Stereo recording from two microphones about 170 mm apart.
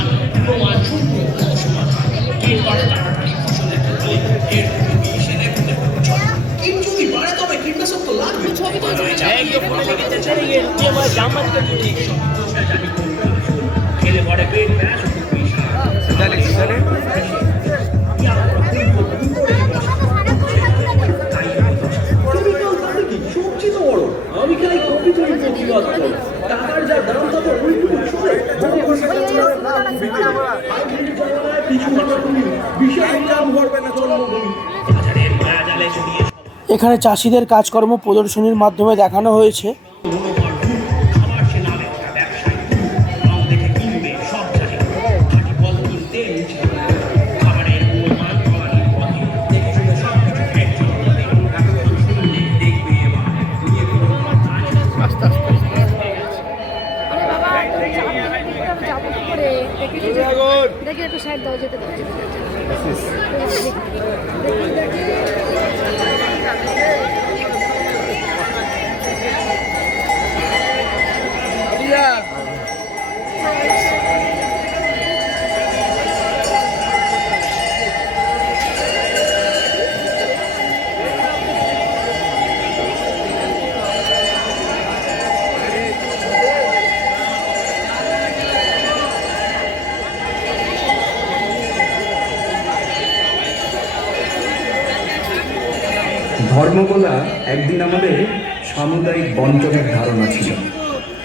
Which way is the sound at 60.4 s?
30° right (ahead or behind).